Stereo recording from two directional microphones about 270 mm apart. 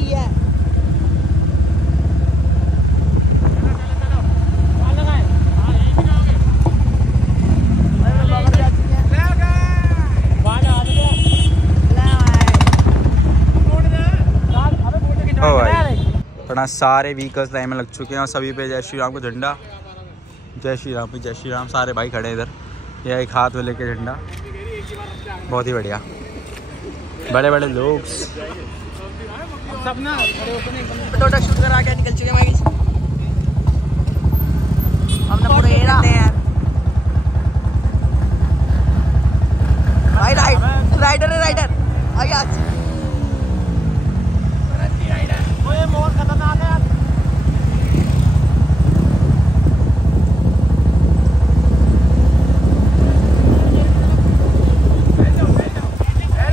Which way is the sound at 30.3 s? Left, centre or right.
Left.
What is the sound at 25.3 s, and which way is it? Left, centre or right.
Speech, centre.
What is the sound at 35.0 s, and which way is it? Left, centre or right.
Vehicle, centre.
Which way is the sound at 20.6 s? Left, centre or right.
Centre.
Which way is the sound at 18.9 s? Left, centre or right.
Centre.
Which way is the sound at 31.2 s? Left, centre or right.
Centre.